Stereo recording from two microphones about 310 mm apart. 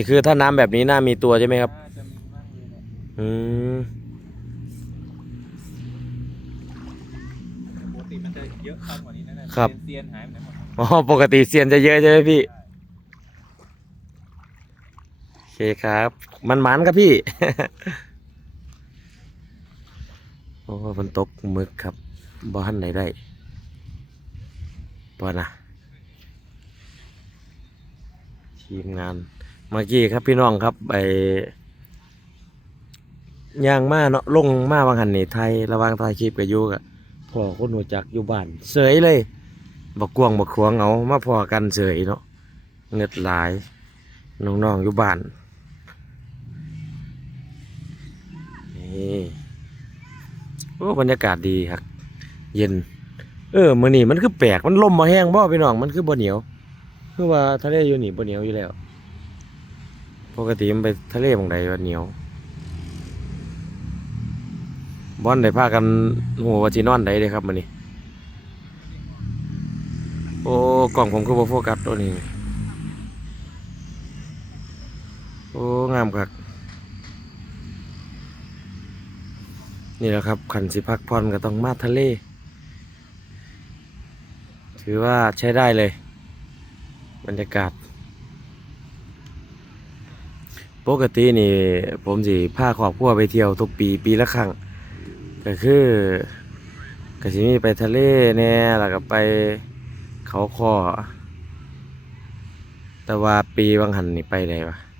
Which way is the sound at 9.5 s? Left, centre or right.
Centre.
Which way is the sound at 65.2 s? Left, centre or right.
Centre.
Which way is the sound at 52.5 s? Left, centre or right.
Centre.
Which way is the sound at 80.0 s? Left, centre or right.
Centre.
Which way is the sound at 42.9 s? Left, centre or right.
Centre.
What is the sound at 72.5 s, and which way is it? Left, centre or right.
Vehicle, left.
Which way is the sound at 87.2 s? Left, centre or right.
Centre.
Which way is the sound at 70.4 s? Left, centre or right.
Centre.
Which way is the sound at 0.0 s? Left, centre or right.
Centre.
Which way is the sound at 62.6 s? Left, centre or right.
Centre.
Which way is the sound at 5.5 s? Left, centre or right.
Centre.